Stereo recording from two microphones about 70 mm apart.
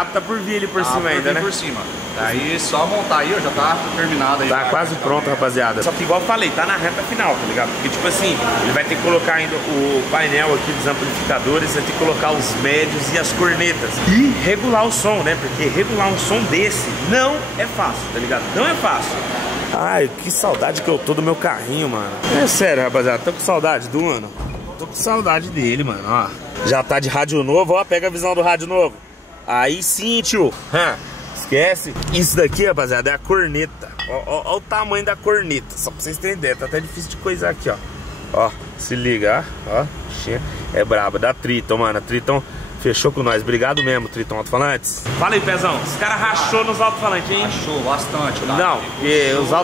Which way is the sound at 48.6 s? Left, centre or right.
Centre.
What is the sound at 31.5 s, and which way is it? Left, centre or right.
Speech, right.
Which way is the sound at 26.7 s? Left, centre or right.
Centre.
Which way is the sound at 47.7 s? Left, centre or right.
Centre.